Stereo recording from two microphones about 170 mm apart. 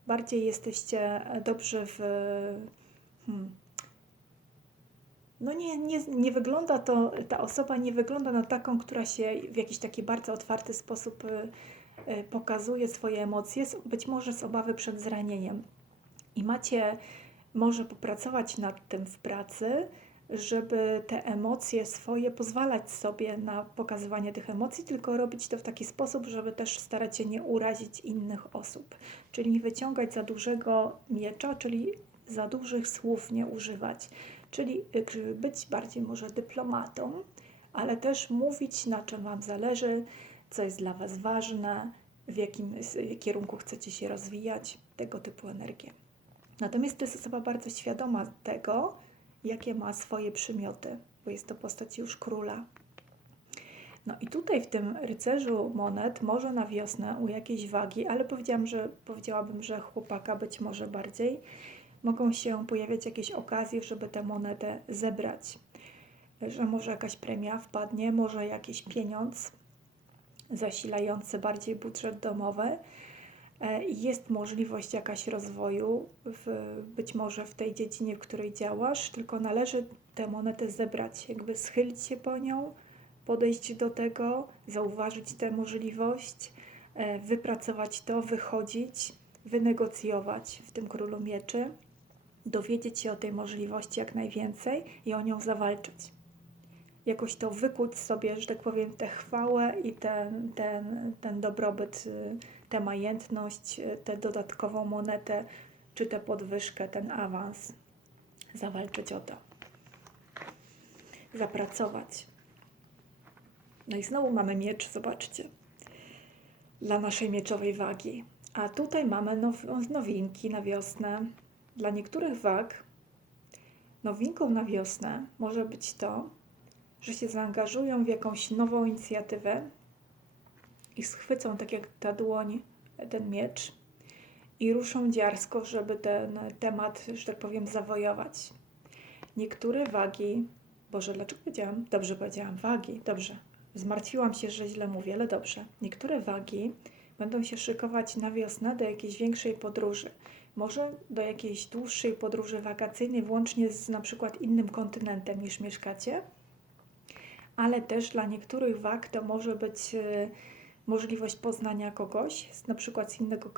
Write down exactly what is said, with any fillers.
bardziej jesteście dobrzy w... Hmm, no nie, nie, nie wygląda to, ta osoba nie wygląda na taką, która się w jakiś taki bardzo otwarty sposób pokazuje swoje emocje, być może z obawy przed zranieniem. I macie może popracować nad tym w pracy, żeby te emocje swoje pozwalać sobie na pokazywanie tych emocji, tylko robić to w taki sposób, żeby też starać się nie urazić innych osób. Czyli nie wyciągać za dużego miecza, czyli za dużych słów nie używać. Czyli być bardziej może dyplomatą, ale też mówić, na czym Wam zależy, co jest dla Was ważne, w jakim kierunku chcecie się rozwijać, tego typu energię. Natomiast to jest osoba bardzo świadoma tego, jakie ma swoje przymioty, bo jest to postać już króla. No i tutaj w tym rycerzu monet może na wiosnę u jakiejś wagi, ale powiedziałam, że, powiedziałabym, że chłopaka być może bardziej, mogą się pojawiać jakieś okazje, żeby tę monetę zebrać. Że może jakaś premia wpadnie, może jakiś pieniądz zasilający bardziej budżet domowy. Jest możliwość jakaś rozwoju, w, być może w tej dziedzinie, w której działasz, tylko należy tę monetę zebrać, jakby schylić się po nią, podejść do tego, zauważyć tę możliwość, wypracować to, wychodzić, wynegocjować w tym królu mieczy, dowiedzieć się o tej możliwości jak najwięcej i o nią zawalczyć. Jakoś to wykuć sobie, że tak powiem, tę chwałę i ten, ten, ten dobrobyt, tę majętność, tę dodatkową monetę, czy tę podwyżkę, ten awans. Zawalczyć o to. Zapracować. No i znowu mamy miecz, zobaczcie, dla naszej mieczowej wagi. A tutaj mamy now, nowinki na wiosnę. Dla niektórych wag nowinką na wiosnę może być to, że się zaangażują w jakąś nową inicjatywę i schwycą, tak jak ta dłoń, ten miecz i ruszą dziarsko, żeby ten temat, że tak powiem, zawojować. Niektóre wagi, Boże, dlaczego powiedziałam? Dobrze powiedziałam, wagi, dobrze. Zmartwiłam się, że źle mówię, ale dobrze. Niektóre wagi będą się szykować na wiosnę do jakiejś większej podróży. Może do jakiejś dłuższej podróży wakacyjnej, włącznie z na przykład innym kontynentem niż mieszkacie, ale też dla niektórych wag to może być y, możliwość poznania kogoś, na przykład z innego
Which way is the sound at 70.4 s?
45° right (ahead or behind).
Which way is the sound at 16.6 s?
40° right (ahead or behind).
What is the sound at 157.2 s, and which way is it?
Speech, 50° right (ahead or behind).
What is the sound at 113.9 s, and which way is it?
Speech, 55° right (ahead or behind).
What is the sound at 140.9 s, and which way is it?
Speech, 45° right (ahead or behind).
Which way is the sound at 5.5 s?
40° right (ahead or behind).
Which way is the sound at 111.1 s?
50° right (ahead or behind).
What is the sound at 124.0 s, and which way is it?
Speech, 45° right (ahead or behind).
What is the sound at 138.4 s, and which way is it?
Whispering, 45° right (ahead or behind).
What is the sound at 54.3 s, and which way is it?
Speech, 45° right (ahead or behind).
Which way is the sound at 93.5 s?
45° right (ahead or behind).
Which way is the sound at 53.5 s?
45° right (ahead or behind).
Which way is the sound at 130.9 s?
50° right (ahead or behind).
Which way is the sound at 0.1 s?
45° right (ahead or behind).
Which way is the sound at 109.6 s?
15° right (ahead or behind).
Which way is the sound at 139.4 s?
50° right (ahead or behind).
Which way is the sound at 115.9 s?
50° right (ahead or behind).